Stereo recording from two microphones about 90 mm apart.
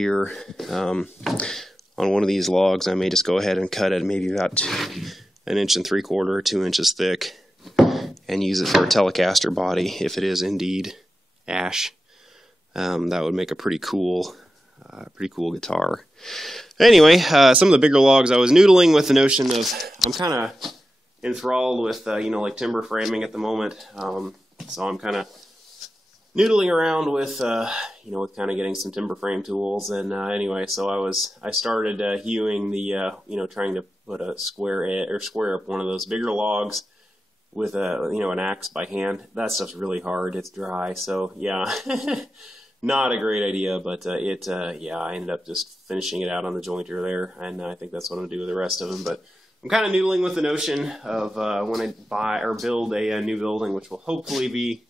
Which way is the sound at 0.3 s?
5° left (ahead or behind).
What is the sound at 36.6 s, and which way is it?
Speech, centre (ahead or behind).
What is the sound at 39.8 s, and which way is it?
Speech, 10° right (ahead or behind).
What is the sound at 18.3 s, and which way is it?
Speech, 5° right (ahead or behind).